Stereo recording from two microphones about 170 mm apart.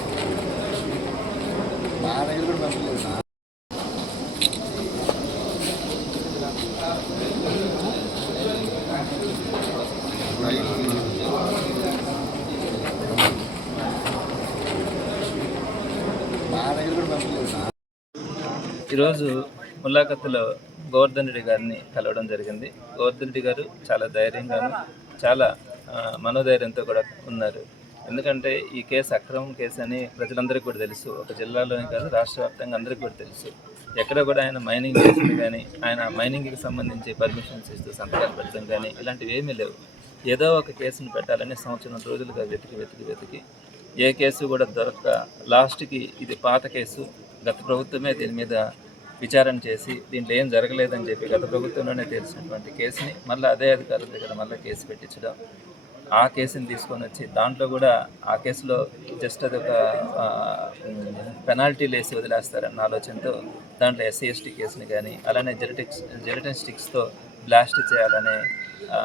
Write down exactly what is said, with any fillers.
మా దగ్గర కూడా పంపలేదు. ఈరోజు ములాఖత్తులో గోవర్ధన్ రెడ్డి గారిని కలవడం జరిగింది. గోవర్ధన్ రెడ్డి గారు చాలా ధైర్యంగాను చాలా మనోధైర్యంతో కూడా ఉన్నారు. ఎందుకంటే ఈ కేసు అక్రమం కేసు అని ప్రజలందరికీ కూడా తెలుసు. ఒక జిల్లాలోనే కాదు, రాష్ట్ర వ్యాప్తంగా అందరికీ కూడా తెలుసు. ఎక్కడ కూడా ఆయన మైనింగ్ చేసింది కానీ, ఆయన మైనింగ్కి సంబంధించి పర్మిషన్స్ ఇస్తూ సంతకాలు పెట్టడం కానీ ఇలాంటివి ఏమీ లేవు. ఏదో ఒక కేసును పెట్టాలని సంవత్సరం రోజులుగా వెతికి వెతికి వెతికి ఏ కేసు కూడా దొరక్క లాస్ట్కి ఇది పాత కేసు, గత ప్రభుత్వమే దీని మీద విచారణ చేసి దీంట్లో ఏం జరగలేదని చెప్పి గత ప్రభుత్వంలోనే తెలిసినటువంటి కేసుని మళ్ళీ అదే అధికారుల దగ్గర మళ్ళీ కేసు పెట్టించడం, ఆ కేసుని తీసుకొని వచ్చి దాంట్లో కూడా ఆ కేసులో జస్ట్ అది ఒక పెనాల్టీలు వేసి వదిలేస్తారన్న ఆలోచనతో దాంట్లో ఎస్సీ ఎస్టీ కేసుని కానీ అలానే జెనెటిక్స్ జెనెటిక్ స్టిక్స్తో బ్లాస్ట్ చేయాలనే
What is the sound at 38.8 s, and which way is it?
Speech, 35° left (ahead or behind).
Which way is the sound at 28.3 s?
35° left (ahead or behind).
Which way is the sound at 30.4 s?
Centre (ahead or behind).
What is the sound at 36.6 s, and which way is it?
Speech, 35° left (ahead or behind).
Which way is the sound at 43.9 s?
35° left (ahead or behind).